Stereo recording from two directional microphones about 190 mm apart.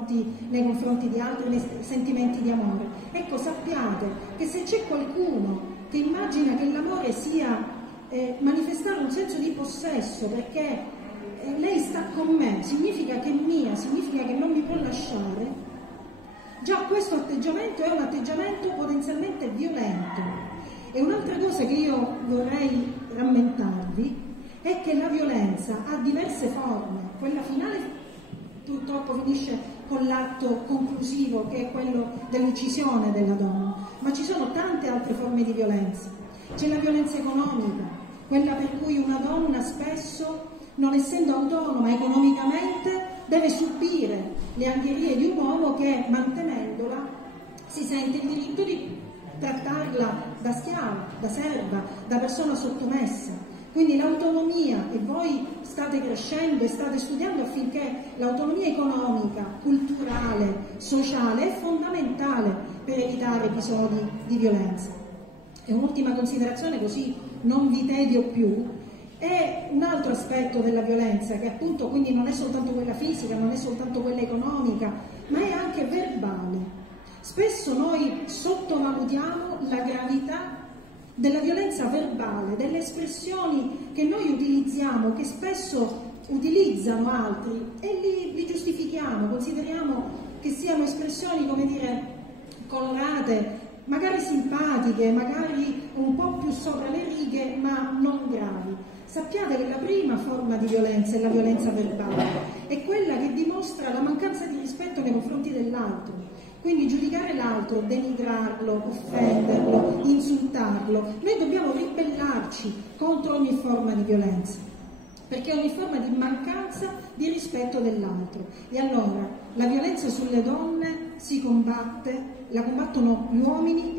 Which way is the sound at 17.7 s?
55° right (ahead or behind).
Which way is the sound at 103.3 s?
55° right (ahead or behind).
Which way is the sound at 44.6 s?
55° right (ahead or behind).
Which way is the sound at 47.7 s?
55° right (ahead or behind).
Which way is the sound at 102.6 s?
55° right (ahead or behind).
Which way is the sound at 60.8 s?
55° right (ahead or behind).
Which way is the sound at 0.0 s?
55° right (ahead or behind).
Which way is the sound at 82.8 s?
55° right (ahead or behind).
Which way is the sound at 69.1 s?
55° right (ahead or behind).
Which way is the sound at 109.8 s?
55° right (ahead or behind).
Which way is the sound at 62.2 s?
55° right (ahead or behind).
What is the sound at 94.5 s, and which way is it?
A woman's voice, 55° right (ahead or behind).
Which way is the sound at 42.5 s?
55° right (ahead or behind).